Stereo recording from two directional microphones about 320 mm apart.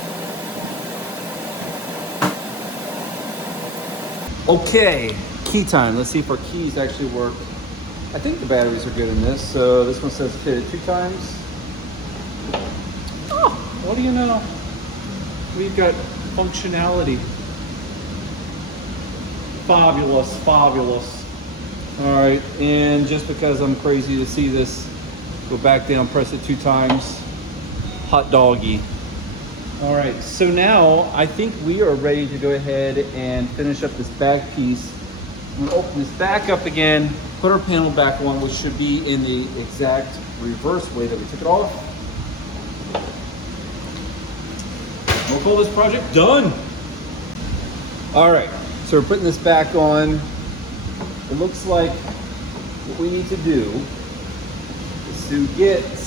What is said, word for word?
Okay, key time. Let's see if our keys actually work. I think the batteries are good in this. So this one says hit it two times. Oh, what do you know? We've got functionality. Fabulous, fabulous. All right, and just because I'm crazy to see this, go back down, press it two times. Hot doggy. All right, so now I think we are ready to go ahead and finish up this back piece. I'm gonna open this back up again, put our panel back on, which should be in the exact reverse way that we took it off. We'll call this project done. All right, so we're putting this back on. It looks like what we need to do is to get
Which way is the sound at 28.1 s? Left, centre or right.
Right.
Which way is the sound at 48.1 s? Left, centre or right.
Right.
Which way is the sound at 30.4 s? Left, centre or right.
Right.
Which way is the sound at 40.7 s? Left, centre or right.
Centre.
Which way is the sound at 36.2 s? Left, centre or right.
Centre.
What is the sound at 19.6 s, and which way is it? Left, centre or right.
Speech, right.